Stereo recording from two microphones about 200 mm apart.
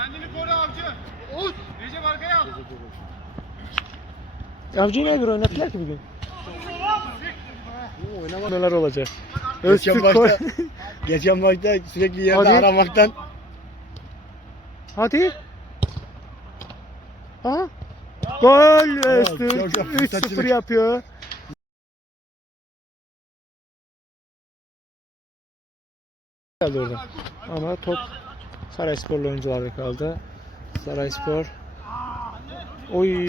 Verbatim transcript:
Kendini koru Avcı. Oğuz. Recep arkaya al. Avcı'yı neye göre oynattılar ki bugün? Neler olacak? Geçen maçta, geçen maçta sürekli yerde hadi aramaktan. Hadi. Aha. Gol Öztürk. üç sıfır yapıyor. Geldi oradan. Ama top Saraysporlu oyuncularda kaldı. Sarayspor. Oy.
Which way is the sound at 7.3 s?
60° left (ahead or behind).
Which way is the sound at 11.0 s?
65° left (ahead or behind).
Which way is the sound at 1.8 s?
75° left (ahead or behind).